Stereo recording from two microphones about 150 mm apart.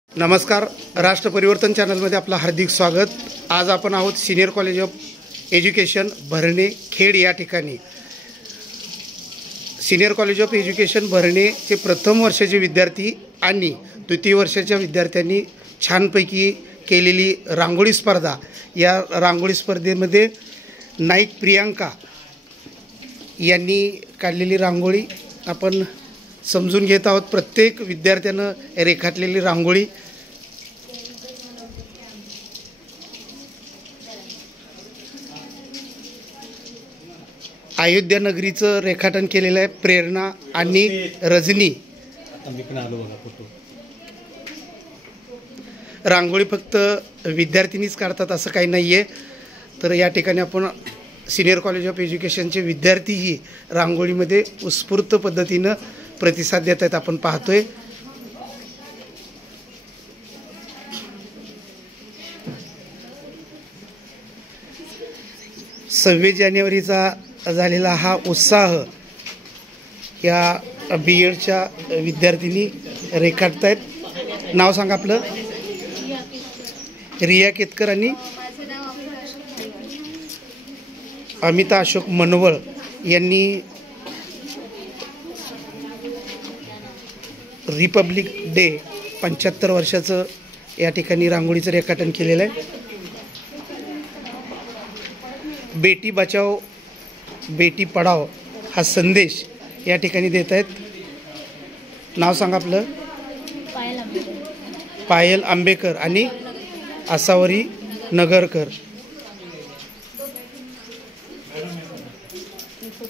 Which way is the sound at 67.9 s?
15° right (ahead or behind).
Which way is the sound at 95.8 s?
15° right (ahead or behind).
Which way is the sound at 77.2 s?
15° right (ahead or behind).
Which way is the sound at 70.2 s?
10° right (ahead or behind).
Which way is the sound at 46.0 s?
5° right (ahead or behind).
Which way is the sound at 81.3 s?
15° right (ahead or behind).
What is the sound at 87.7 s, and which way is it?
Speech, 20° right (ahead or behind).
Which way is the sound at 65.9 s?
15° right (ahead or behind).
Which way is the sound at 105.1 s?
10° right (ahead or behind).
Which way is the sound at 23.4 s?
15° right (ahead or behind).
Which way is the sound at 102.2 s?
10° right (ahead or behind).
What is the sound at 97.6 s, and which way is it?
Speech, 15° right (ahead or behind).